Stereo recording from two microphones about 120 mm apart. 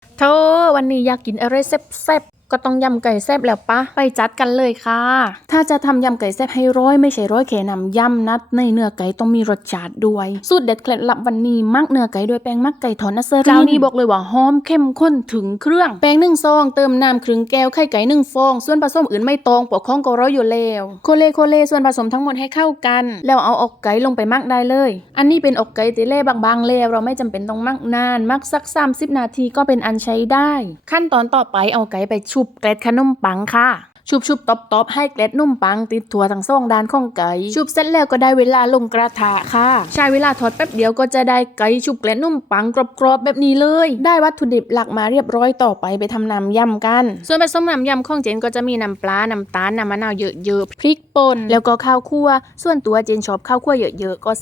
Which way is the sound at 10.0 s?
30° left (ahead or behind).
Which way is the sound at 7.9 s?
40° left (ahead or behind).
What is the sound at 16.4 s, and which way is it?
A woman's voice, 20° left (ahead or behind).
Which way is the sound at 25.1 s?
35° left (ahead or behind).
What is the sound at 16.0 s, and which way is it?
A woman's voice, 40° left (ahead or behind).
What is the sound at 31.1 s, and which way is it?
Speech, 55° right (ahead or behind).